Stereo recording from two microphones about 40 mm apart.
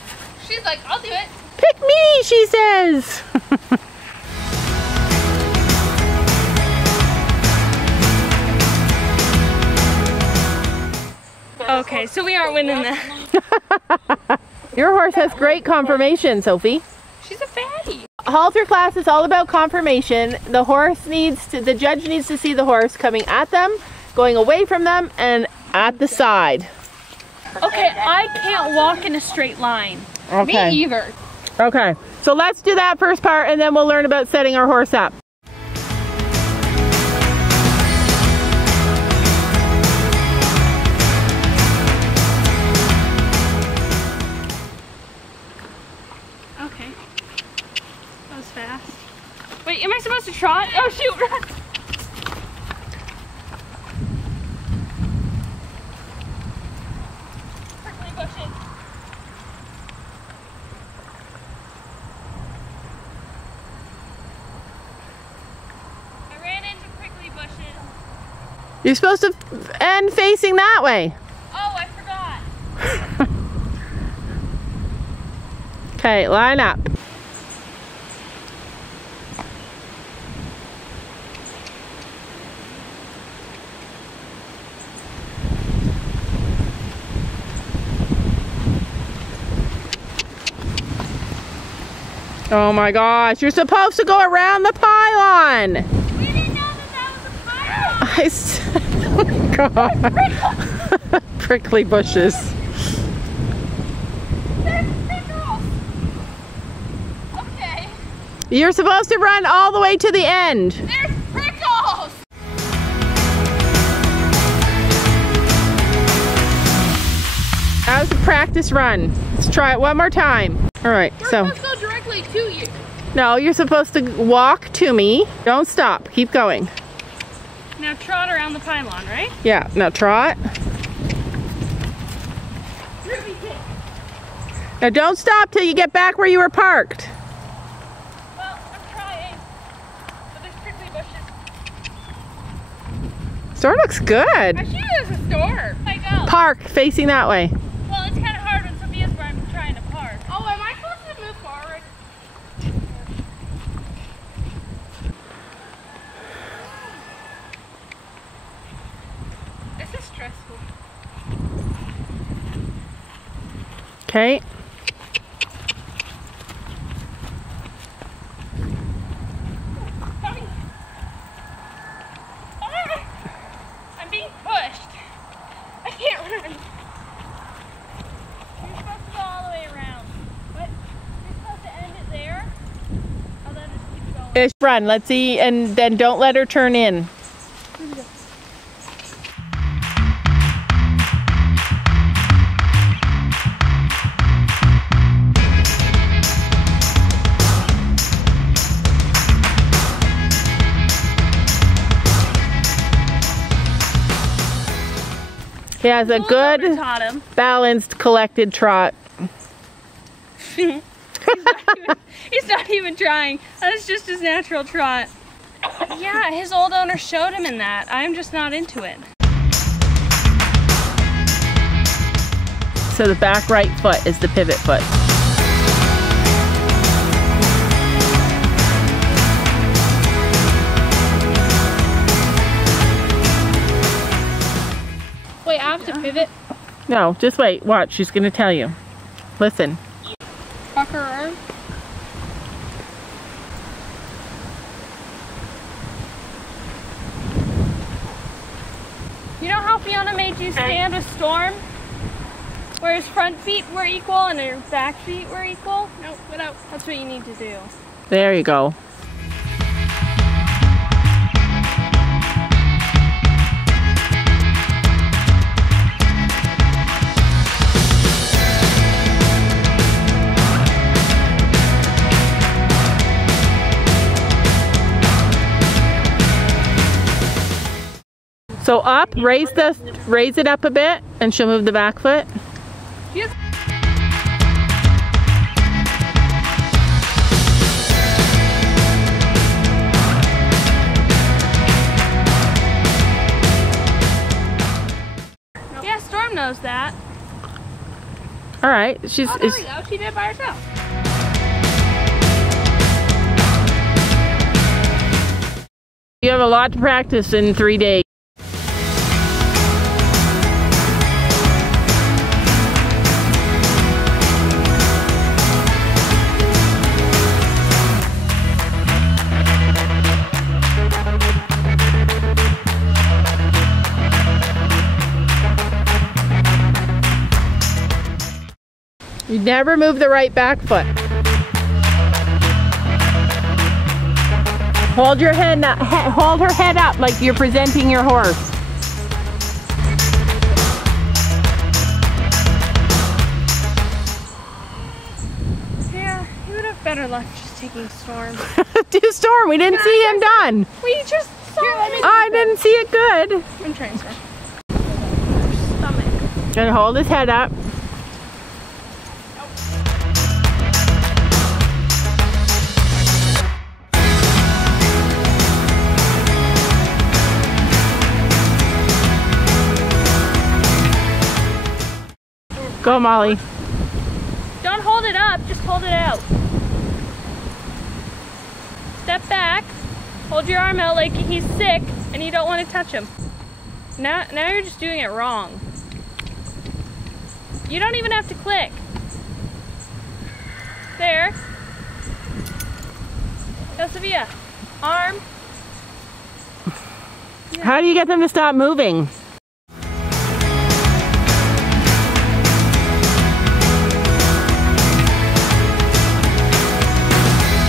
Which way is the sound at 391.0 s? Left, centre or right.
Left.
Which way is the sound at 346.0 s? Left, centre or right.
Left.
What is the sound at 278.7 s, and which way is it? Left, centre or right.
Speech, right.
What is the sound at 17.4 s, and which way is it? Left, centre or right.
Speech, centre.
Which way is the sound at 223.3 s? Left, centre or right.
Centre.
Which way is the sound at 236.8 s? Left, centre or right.
Right.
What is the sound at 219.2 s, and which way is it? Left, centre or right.
Music, centre.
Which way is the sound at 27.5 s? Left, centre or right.
Right.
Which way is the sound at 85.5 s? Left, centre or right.
Left.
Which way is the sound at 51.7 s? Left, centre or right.
Centre.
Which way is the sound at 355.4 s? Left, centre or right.
Left.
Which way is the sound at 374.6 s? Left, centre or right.
Left.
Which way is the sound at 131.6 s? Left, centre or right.
Right.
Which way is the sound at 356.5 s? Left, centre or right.
Right.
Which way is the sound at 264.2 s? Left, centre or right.
Centre.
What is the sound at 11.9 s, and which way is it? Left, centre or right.
A woman's voice, centre.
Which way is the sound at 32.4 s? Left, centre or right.
Right.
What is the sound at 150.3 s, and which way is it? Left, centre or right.
Clip-clop, centre.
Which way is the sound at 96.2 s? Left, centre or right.
Left.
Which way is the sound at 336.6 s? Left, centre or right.
Right.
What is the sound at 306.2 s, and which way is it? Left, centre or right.
Speech, right.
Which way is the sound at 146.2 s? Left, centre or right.
Centre.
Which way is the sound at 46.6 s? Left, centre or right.
Centre.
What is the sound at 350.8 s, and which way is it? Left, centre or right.
Speech, centre.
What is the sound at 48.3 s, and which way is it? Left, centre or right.
Speech, left.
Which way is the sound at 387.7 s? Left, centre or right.
Left.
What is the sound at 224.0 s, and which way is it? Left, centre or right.
Speech, centre.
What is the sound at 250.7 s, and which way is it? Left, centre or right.
Speech, left.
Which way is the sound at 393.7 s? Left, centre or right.
Left.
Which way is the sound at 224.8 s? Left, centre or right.
Centre.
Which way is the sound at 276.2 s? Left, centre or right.
Centre.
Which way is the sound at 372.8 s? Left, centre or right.
Right.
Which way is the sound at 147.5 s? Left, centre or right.
Centre.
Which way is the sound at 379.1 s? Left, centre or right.
Left.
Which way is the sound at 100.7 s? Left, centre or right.
Right.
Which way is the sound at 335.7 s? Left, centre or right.
Right.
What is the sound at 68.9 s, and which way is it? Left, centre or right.
Speech, centre.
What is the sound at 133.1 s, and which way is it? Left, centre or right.
Dog, centre.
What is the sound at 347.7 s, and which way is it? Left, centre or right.
Speech, centre.